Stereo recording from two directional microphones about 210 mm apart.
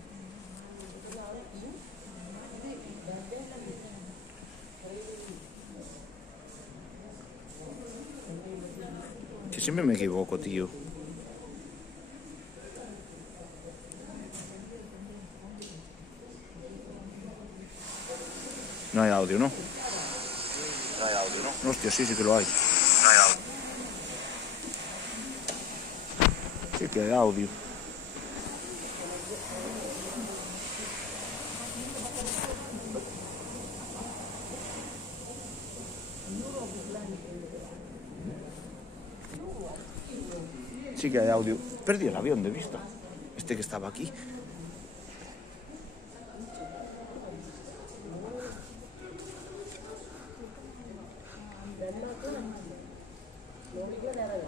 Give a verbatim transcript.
Que siempre me equivoco, tío. No hay audio, ¿no? No hay audio, ¿no? Hostia, sí, sí que lo hay. No hay audio. Sí que hay audio. Sí que hay audio. Perdí el avión de vista. Este que estaba aquí.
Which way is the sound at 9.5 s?
5° left (ahead or behind).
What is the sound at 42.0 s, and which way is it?
A man's voice, 10° left (ahead or behind).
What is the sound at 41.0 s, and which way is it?
Speech, 10° right (ahead or behind).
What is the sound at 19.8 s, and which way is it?
Hiss, 25° right (ahead or behind).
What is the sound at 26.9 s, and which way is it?
Speech, 5° right (ahead or behind).